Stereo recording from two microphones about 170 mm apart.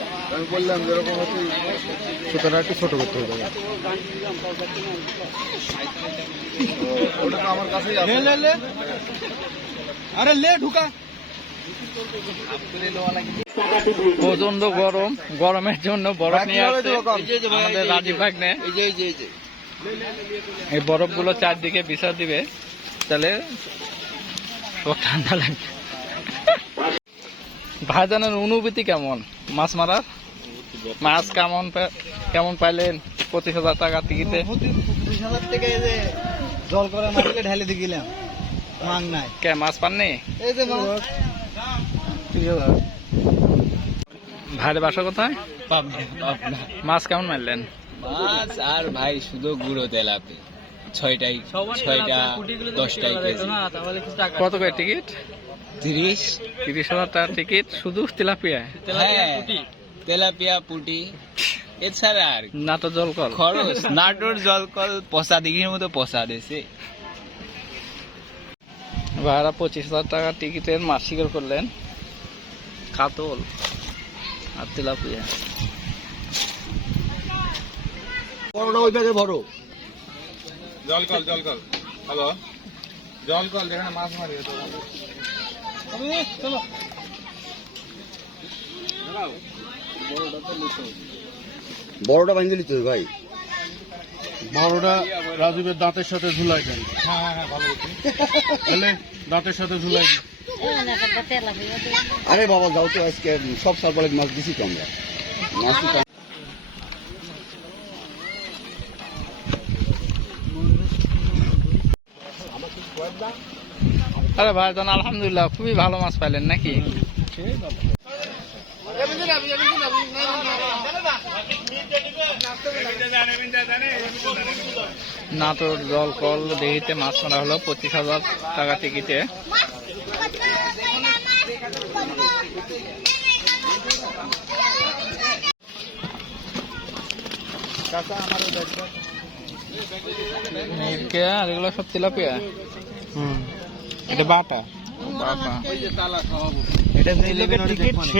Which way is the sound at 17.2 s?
70° right (ahead or behind).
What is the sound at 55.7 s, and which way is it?
A man's voice, 30° right (ahead or behind).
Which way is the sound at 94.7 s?
45° right (ahead or behind).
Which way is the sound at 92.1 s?
50° left (ahead or behind).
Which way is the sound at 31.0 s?
Centre (ahead or behind).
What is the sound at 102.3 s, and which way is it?
Speech, 65° left (ahead or behind).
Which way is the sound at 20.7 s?
5° right (ahead or behind).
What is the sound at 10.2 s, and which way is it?
Speech, 80° right.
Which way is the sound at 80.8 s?
50° left (ahead or behind).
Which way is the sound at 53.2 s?
15° left (ahead or behind).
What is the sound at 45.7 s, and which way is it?
A man's voice, 45° right (ahead or behind).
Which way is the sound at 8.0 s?
90° right.